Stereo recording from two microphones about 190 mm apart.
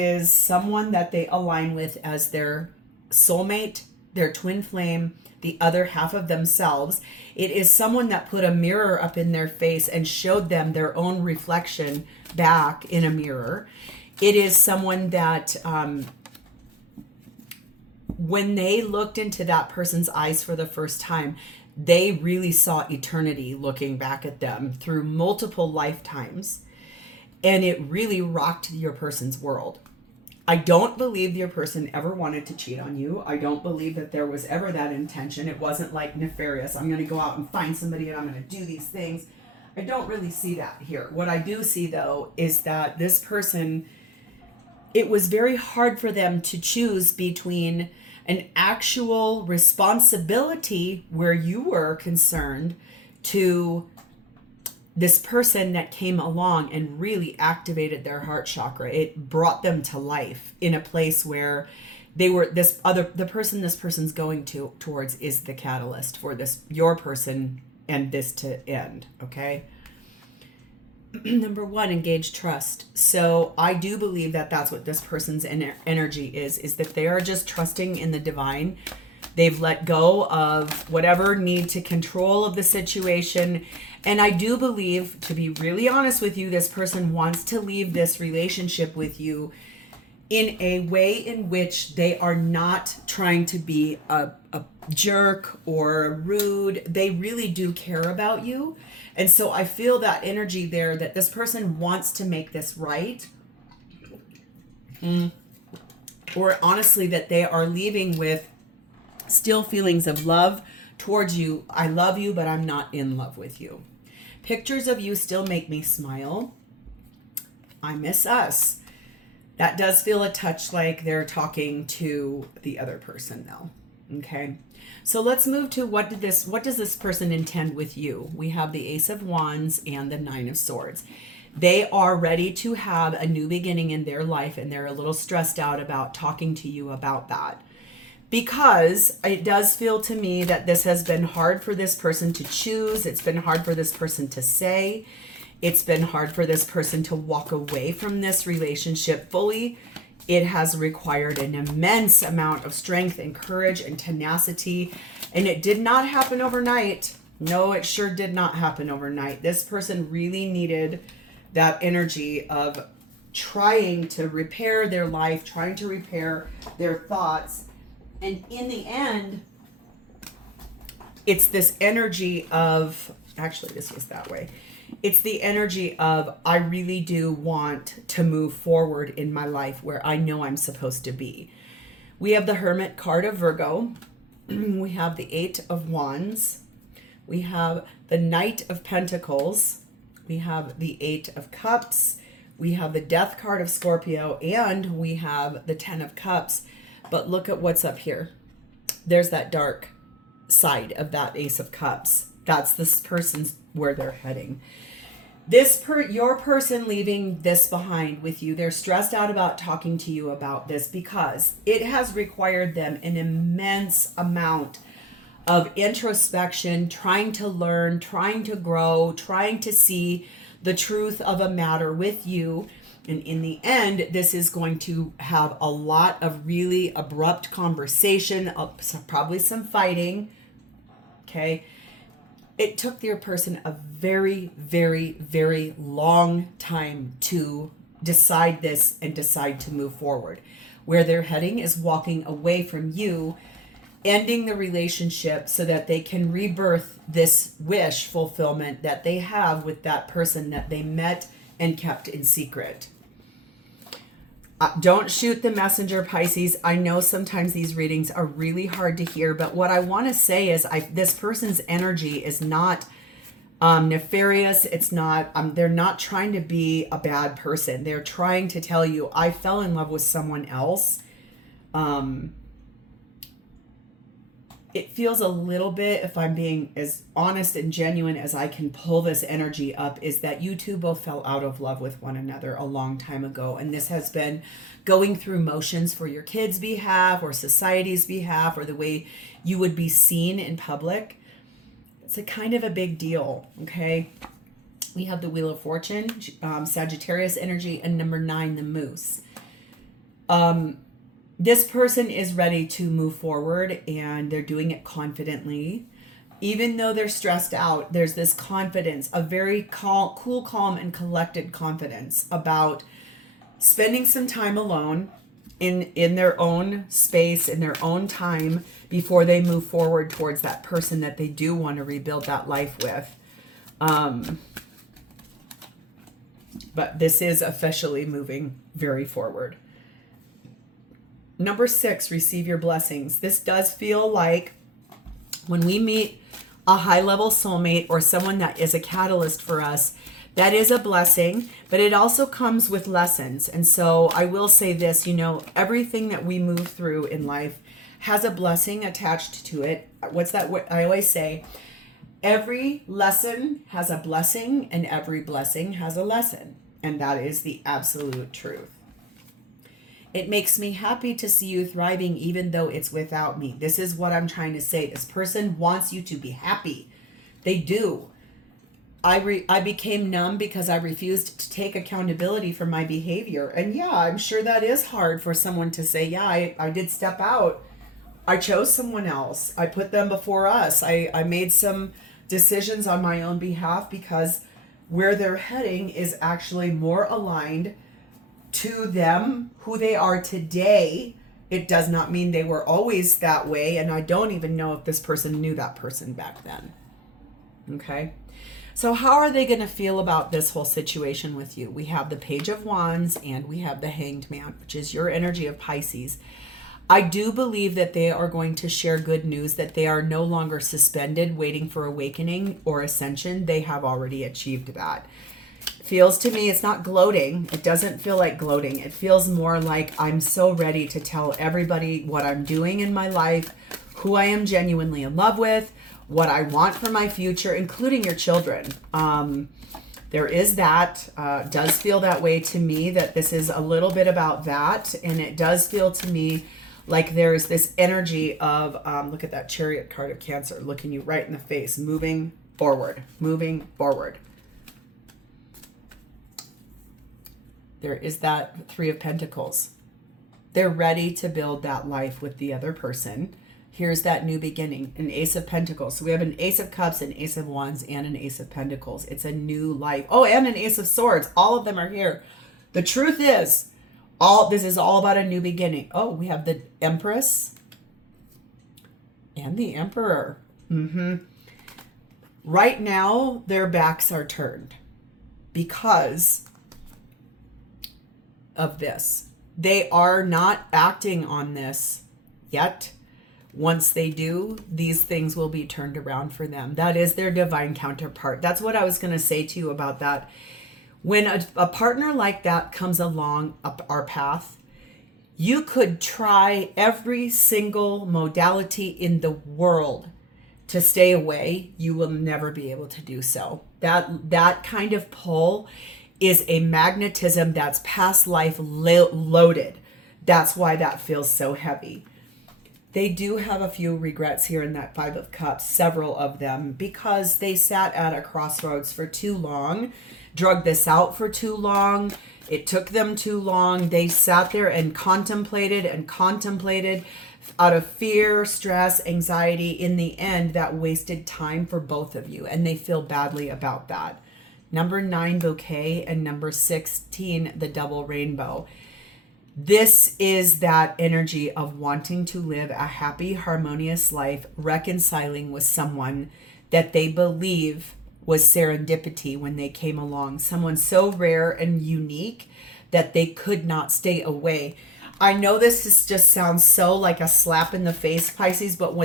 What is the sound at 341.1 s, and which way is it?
Speech, 30° left (ahead or behind).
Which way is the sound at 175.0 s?
35° left (ahead or behind).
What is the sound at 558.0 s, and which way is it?
Speech, 30° left (ahead or behind).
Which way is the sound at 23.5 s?
35° left (ahead or behind).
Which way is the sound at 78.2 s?
35° left (ahead or behind).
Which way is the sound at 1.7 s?
40° left (ahead or behind).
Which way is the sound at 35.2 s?
45° left (ahead or behind).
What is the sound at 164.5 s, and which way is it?
Speech, 40° left (ahead or behind).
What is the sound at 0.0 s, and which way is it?
Speech, 40° left (ahead or behind).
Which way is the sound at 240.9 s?
45° left (ahead or behind).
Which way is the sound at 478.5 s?
40° left (ahead or behind).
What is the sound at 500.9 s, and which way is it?
Speech, 35° left (ahead or behind).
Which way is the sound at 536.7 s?
30° left (ahead or behind).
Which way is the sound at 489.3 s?
25° left (ahead or behind).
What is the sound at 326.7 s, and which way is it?
Speech, 30° left (ahead or behind).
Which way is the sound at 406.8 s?
30° left (ahead or behind).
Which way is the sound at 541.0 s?
25° left (ahead or behind).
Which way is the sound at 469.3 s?
30° left (ahead or behind).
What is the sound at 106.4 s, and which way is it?
Speech, 40° left (ahead or behind).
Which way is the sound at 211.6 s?
45° left (ahead or behind).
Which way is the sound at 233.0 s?
40° left (ahead or behind).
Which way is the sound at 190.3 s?
35° left (ahead or behind).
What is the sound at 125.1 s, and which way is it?
Speech, 40° left (ahead or behind).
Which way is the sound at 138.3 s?
35° left (ahead or behind).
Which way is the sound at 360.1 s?
40° left (ahead or behind).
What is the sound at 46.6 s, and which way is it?
Speech, 40° left (ahead or behind).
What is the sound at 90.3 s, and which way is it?
Speech, 50° left (ahead or behind).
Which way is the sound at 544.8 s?
30° left (ahead or behind).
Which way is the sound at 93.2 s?
50° left (ahead or behind).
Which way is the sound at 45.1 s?
35° left (ahead or behind).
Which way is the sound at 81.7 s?
30° left (ahead or behind).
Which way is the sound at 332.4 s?
35° left (ahead or behind).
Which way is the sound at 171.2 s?
40° left (ahead or behind).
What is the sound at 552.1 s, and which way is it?
Speech, 30° left (ahead or behind).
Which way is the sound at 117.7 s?
40° left (ahead or behind).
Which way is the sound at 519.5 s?
35° left (ahead or behind).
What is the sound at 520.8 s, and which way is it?
Speech, 25° left (ahead or behind).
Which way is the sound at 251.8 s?
50° left (ahead or behind).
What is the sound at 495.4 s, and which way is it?
Speech, 30° left (ahead or behind).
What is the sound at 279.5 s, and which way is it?
Speech, 35° left (ahead or behind).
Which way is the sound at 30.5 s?
35° left (ahead or behind).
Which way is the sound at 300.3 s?
35° left (ahead or behind).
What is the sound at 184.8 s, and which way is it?
Speech, 35° left (ahead or behind).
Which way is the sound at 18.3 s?
35° left (ahead or behind).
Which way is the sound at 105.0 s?
45° left (ahead or behind).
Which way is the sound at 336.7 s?
30° left (ahead or behind).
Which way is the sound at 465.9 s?
30° left (ahead or behind).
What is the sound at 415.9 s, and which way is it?
Speech, 25° left (ahead or behind).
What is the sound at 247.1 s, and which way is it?
Speech, 45° left (ahead or behind).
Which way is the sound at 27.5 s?
40° left (ahead or behind).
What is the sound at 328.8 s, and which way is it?
Speech, 30° left (ahead or behind).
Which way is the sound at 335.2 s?
30° left (ahead or behind).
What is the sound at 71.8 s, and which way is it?
Speech, 40° left (ahead or behind).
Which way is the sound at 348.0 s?
40° left (ahead or behind).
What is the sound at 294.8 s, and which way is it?
Speech, 35° left (ahead or behind).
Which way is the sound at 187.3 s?
40° left (ahead or behind).